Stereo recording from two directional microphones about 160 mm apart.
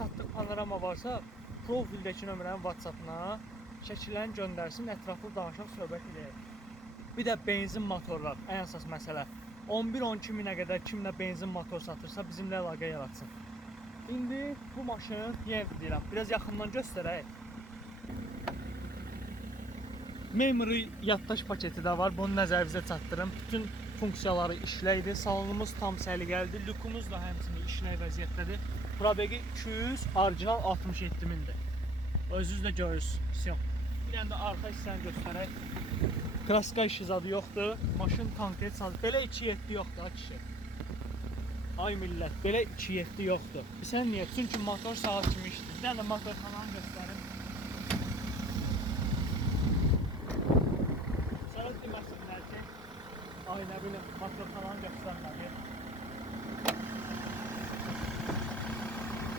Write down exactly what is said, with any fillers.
Artıq panorama varsa profildəki nömrənin WhatsApp-ına şəkillərini göndərsin, ətraflı danışaq, söhbət edək. Bir də benzin motorlar, ən əsas məsələ. on bir on iki minə qədər kimlə benzin motor satırsa bizimlə əlaqə yaratsın. İndi bu maşın, yenə deyirəm, biraz yaxından göstərək. Memory yaddaş paketi də var, bunu nəzərinizə çatdırım. Bütün funksiyaları işləkdir, salonumuz tam səliqəlidir, lükumuz da həmçinin işlək vəziyyətdədir. Probegi iki yüz, orijinal altmış yeddi mindir. Özünüz də görürsünüz. Bir dənə də arxa hissəni göstərək. Kraska işizadı yoxdur, maşın konkret saz. Belə iki yeddi yoxdur, kişi. Ay millət, belə iki yeddi yoxdur. Sən niyə? Çünki motor saat kimi işdir. Bir dənə də motorxananı göstərim. Sonra deməsinlər ki, ay nə bilim, motorxananı göstərmədi.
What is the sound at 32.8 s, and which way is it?
Speech, 35° right (ahead or behind).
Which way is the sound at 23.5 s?
35° left (ahead or behind).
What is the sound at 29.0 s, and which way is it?
Speech, 25° left (ahead or behind).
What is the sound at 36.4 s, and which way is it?
Speech, 45° left (ahead or behind).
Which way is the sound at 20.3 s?
55° left (ahead or behind).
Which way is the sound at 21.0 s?
30° left (ahead or behind).